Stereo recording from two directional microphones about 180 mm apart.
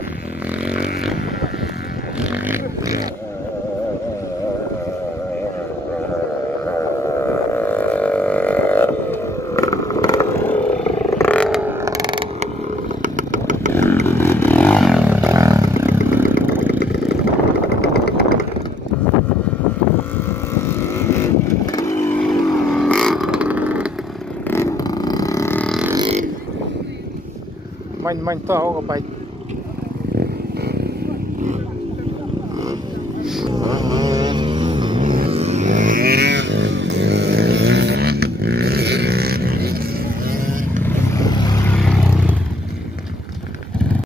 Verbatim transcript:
Manh manh to cái bạch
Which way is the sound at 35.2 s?
35° right (ahead or behind).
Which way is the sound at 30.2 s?
60° right (ahead or behind).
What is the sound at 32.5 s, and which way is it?
Vehicle, 20° right (ahead or behind).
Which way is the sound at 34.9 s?
45° right (ahead or behind).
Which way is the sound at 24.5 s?
15° left (ahead or behind).